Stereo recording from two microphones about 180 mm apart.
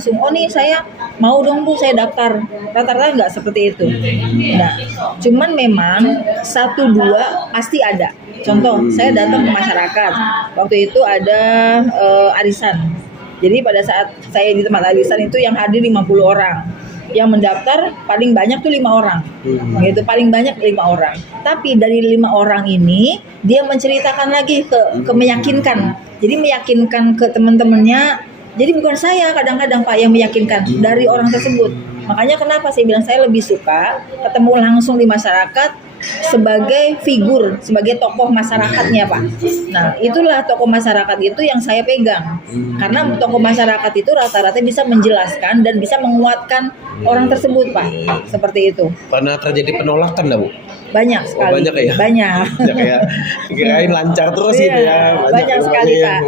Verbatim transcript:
Oh nih saya mau dong Bu saya daftar, rata-rata nggak seperti itu. Nah, cuman memang satu dua pasti ada. Contoh, saya datang ke masyarakat, waktu itu ada uh, arisan. Jadi pada saat saya di tempat arisan itu yang hadir lima puluh orang, yang mendaftar paling banyak tuh lima orang, hmm. gitu paling banyak lima orang. Tapi dari lima orang ini dia menceritakan lagi ke, ke meyakinkan, jadi meyakinkan ke teman-temannya. Jadi bukan saya kadang-kadang Pak yang meyakinkan dari orang tersebut. Makanya kenapa saya bilang saya lebih suka ketemu langsung di masyarakat sebagai figur, sebagai tokoh masyarakatnya Pak. Nah itulah tokoh masyarakat itu yang saya pegang. Karena tokoh masyarakat itu rata-rata bisa menjelaskan dan bisa menguatkan orang tersebut Pak. Seperti itu. Pernah terjadi penolakan lah Bu? Banyak sekali. Oh, banyak ya? Banyak. Banyak ya. Kirain lancar terus gitu ya. Banyak, banyak sekali Pak.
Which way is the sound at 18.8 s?
35° right (ahead or behind).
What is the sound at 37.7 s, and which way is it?
A woman's voice, 40° right (ahead or behind).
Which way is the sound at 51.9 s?
45° right (ahead or behind).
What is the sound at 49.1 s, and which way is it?
A man's voice, 55° left (ahead or behind).